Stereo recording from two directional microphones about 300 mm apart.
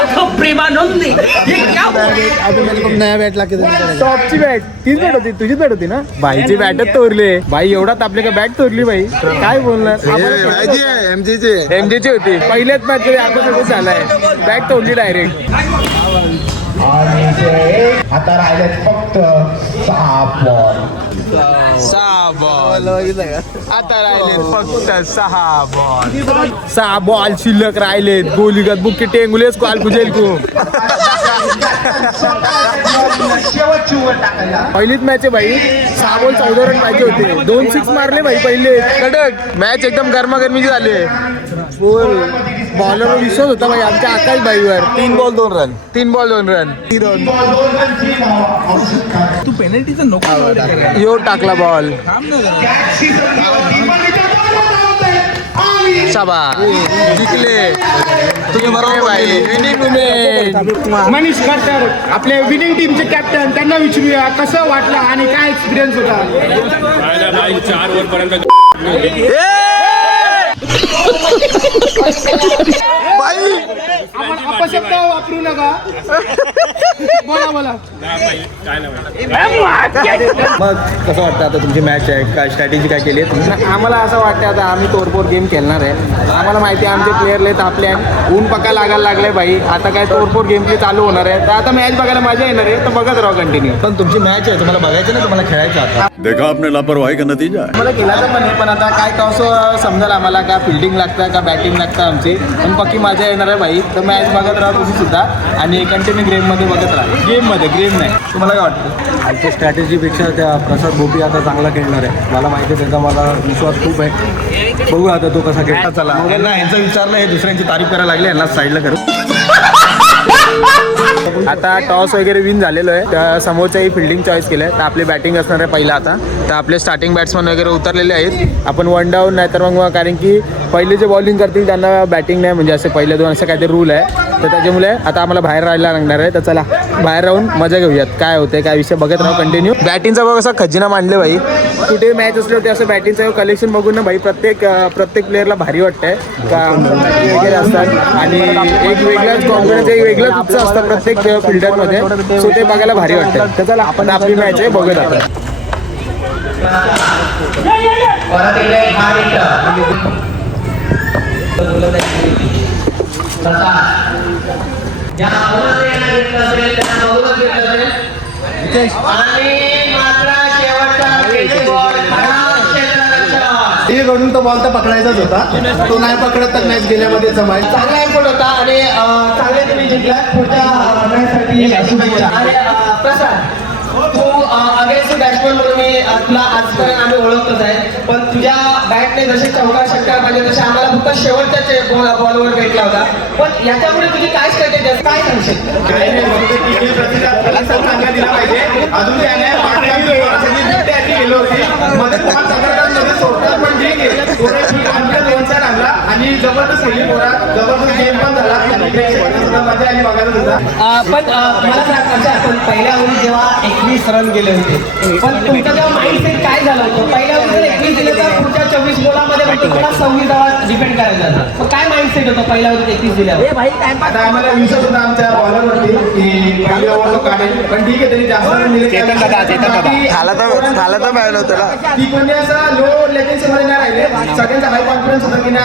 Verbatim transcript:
प्रेमानंदी अजून खूप नया बॅट लागते टॉपची बॅट तीच बॅट होती तुझीच बॅट होती ना भाईची बॅटच तोरले भाई एवढाच आपली का बॅट तोरली भाई काय बोलणार एमजीची एमजीची होती पहिल्याच मॅच मध्ये आता झालाय बॅट तोडली डायरेक्ट आता राहिले फक्त सहा बॉल सहा बॉल आता राहिले फक्त सहा बॉल सहा बॉल शिल्लक राहिलेत गोलीगत बुक्की टेंगुलेस को अलकुजेल को पहिलीच मॅच आहे भाई सहा बॉल चौदा रन पाहिजे होते दोन सिक्स मारले भाई पहिले कडक मॅच एकदम गरमागरमीची झाली फुल बॉलर विश्वास होता भाई आमच्या आकाश भाईवर तीन बॉल दोन रन तीन बॉल दोन रन तू पेनल्टीचा नको यो टाकला बॉल शाबास जिंकले तुम्ही बरोबर भाई विनिंग मुमेंट मनीष खट्टर आपल्या विनिंग टीमचे कॅप्टन त्यांना विचारूया कसं वाटलं आणि काय एक्सपिरियन्स होता चार ओव्हर पर्यंत अपशब्द वापरू नका बोला बोला मग कसं वाटतं आता तुमची मॅच आहे काय स्ट्रॅटेजी काय केली आहे आम्हाला असं वाटतं आता आम्ही तोडफोड गेम खेळणार आहे आम्हाला माहिती आहे आमचे प्लेयर लेत आपल्या ऊन पका लागायला लागले भाई आता काय तोडफोड गेम प्ले चालू होणार आहे तर आता मॅच बघायला मजा येणार आहे तर बघत राहा कंटिन्यू पण तुमची मॅच आहे तुम्हाला बघायचं ना तुम्हाला खेळायचं आता देखा आपने लापरवाही का नतीजा मला केलाचं पण पण आता काय कसं समजेल आम्हाला का फिल्डिंग लागतं का बॅटिंग लागतं आमची पण पक्की मजा येणार आहे भाई तर मॅच बघत राहा तुम्ही सुद्धा आणि कंटिन्यू गेममध्ये बघत राहा गेममध्ये गेम नाही तुम्हाला काय वाटतं आमच्या स्ट्रॅटेजीपेक्षा त्या प्रसाद भोपी आता चांगला खेळणार आहे मला माहिती आहे त्याचा मला विश्वास खूप आहे बघू आता तो कसा खेळता चला यांना यांचं विचारलं हे दुसऱ्यांची तारीफ करायला लागले यांना साईडला करू आता टॉस वगैरे विन झालेलो आहे त्या समोरच्याही फिल्डिंग चॉईस केलं आहे तर आपली बॅटिंग असणार आहे पहिला आता तर आपले स्टार्टिंग बॅट्समन वगैरे उतरलेले आहेत आपण वन डाऊन नाही तर मग कारण की पहिले जे बॉलिंग करतील त्यांना बॅटिंग नाही म्हणजे असे पहिले दोन असं काहीतरी रूल आहे तर त्याच्यामुळे आता आम्हाला बाहेर राहायला लागणार आहे तर चला बाहेर राहून मजा घेऊयात काय होते काय विषय बघत राहू कंटिन्यू बॅटिंगचा बघ असं खजिना मांडले भाई कुठे मॅच असले होते असं बॅटिंगचं कलेक्शन बघून ना भाई प्रत्येक प्रत्येक प्लेअरला भारी वाटतंय का वगैरे असतात आणि एक वेगळाच कॉन्फिडन्स एक वेगळाच उत्साह असतं प्रत्येक फिल्डरमध्ये सो ते बघायला भारी वाटतं तर चला आपण आपली मॅच आहे बघत आता कडून तो बॉल तर पकडायचाच होता तो नाही पकडत तर मॅच गेल्यामध्ये समाय चांगला इम्पॉर्ट होता आणि चांगले तुम्ही जिंकला पुढच्या मॅचसाठी आणि प्रसाद तू अगेन्स्ट बॅट्समन म्हणून मी तुला आजपर्यंत आम्ही ओळखतच आहे पण तुझ्या बॅटने जसे चौकार षटकार पाहिजे तसे आम्हाला फक्त शेवटच्याच बॉलवर भेटला होता पण याच्यामुळे तुझी काय स्ट्रॅटेजी काय सांगशील दिला पाहिजे अजून आणि जबरदस्त जबरदस्त गेम पण झाला मजा आली बघायला पण मला सांग आपण पहिल्या ओव्हरीत जेव्हा एकवीस रन गेले होते पण तुमचं जेव्हा माइंडसेट काय झालं होतं पहिल्या ओव्हरीत एकवीस दिले तर पुढच्या चोवीस बोलामध्ये तुम्हाला सव्वीस डिपेंड करायचं होतं काय माइंडसेट होतं पहिल्या ओव्हरीत एकवीस दिल्यावर आता आम्हाला विश्वास होता आमच्या बॉलरवरती की पहिली ओव्हर तो काढेल पण ठीक आहे तरी जास्त रन दिले झाला तर झाला तर मिळालं होतं ती कोणी असं लो लेटेन्सी मध्ये नाही राहिले सगळ्यांचा हाय कॉन्फिडन्स होता की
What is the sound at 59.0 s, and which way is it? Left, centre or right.
Speech, centre.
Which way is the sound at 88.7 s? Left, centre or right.
Centre.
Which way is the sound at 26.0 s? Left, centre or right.
Centre.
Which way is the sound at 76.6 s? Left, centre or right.
Centre.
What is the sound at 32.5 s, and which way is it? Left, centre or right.
A man's voice, centre.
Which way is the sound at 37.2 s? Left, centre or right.
Right.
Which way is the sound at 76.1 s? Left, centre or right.
Centre.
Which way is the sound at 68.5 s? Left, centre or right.
Centre.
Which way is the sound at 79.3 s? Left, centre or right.
Centre.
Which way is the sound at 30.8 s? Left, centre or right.
Centre.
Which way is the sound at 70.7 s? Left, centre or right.
Centre.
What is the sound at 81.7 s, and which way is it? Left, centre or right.
A man's voice, centre.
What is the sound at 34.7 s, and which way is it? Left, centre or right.
Speech, centre.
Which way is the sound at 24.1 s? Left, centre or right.
Centre.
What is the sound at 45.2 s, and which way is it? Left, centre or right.
Speech, centre.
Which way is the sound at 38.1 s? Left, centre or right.
Centre.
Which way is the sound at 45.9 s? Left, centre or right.
Centre.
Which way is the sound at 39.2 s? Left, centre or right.
Centre.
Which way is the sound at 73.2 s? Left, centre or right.
Centre.